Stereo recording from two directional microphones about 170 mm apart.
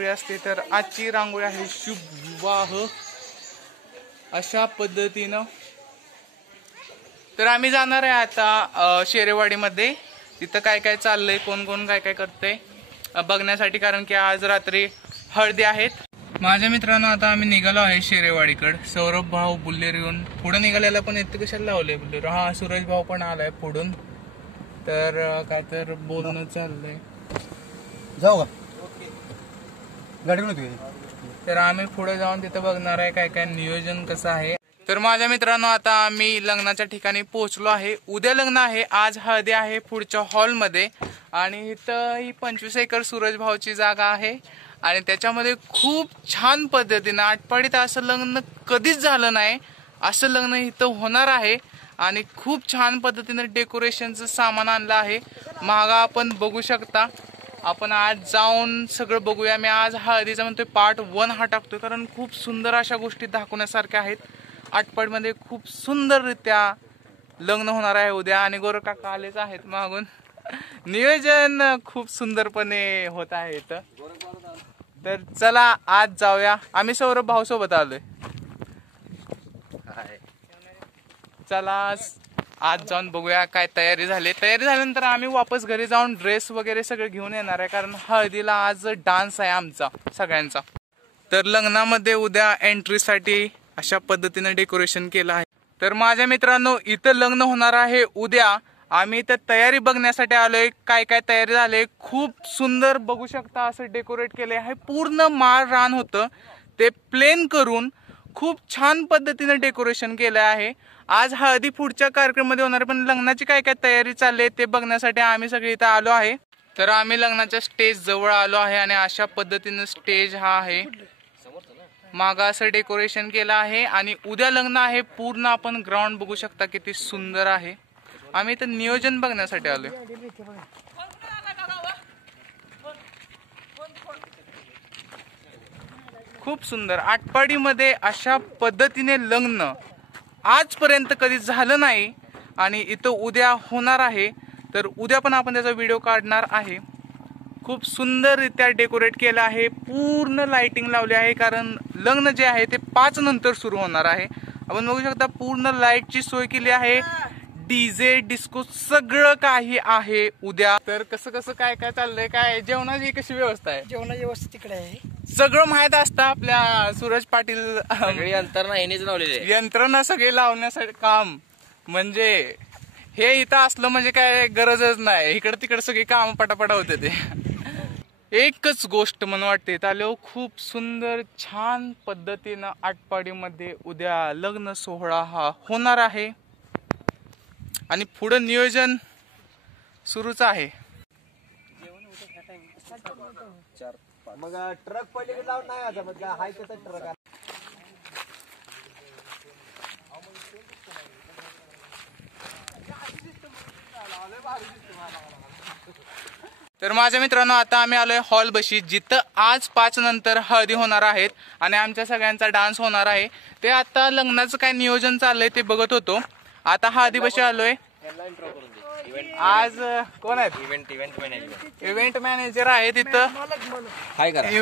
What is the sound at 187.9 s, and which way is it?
Speech, centre (ahead or behind).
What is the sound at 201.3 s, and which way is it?
Run, 10° left (ahead or behind).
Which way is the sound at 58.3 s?
5° right (ahead or behind).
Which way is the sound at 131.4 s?
70° left (ahead or behind).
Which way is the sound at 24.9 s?
25° left (ahead or behind).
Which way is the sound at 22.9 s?
20° left (ahead or behind).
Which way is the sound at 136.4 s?
5° left (ahead or behind).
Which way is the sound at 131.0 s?
90° left.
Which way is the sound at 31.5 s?
10° left (ahead or behind).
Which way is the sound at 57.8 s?
5° left (ahead or behind).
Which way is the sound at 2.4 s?
30° right (ahead or behind).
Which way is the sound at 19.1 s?
30° right (ahead or behind).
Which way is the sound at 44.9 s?
5° right (ahead or behind).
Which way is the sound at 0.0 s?
5° right (ahead or behind).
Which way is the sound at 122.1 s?
Centre (ahead or behind).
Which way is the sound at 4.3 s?
30° right (ahead or behind).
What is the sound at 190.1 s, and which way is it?
Speech, 10° right (ahead or behind).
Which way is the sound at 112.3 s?
5° left (ahead or behind).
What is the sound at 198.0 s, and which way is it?
Walk, 10° left (ahead or behind).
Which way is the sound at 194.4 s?
35° left (ahead or behind).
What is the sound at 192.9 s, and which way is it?
Speech, 15° left (ahead or behind).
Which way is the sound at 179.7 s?
Centre (ahead or behind).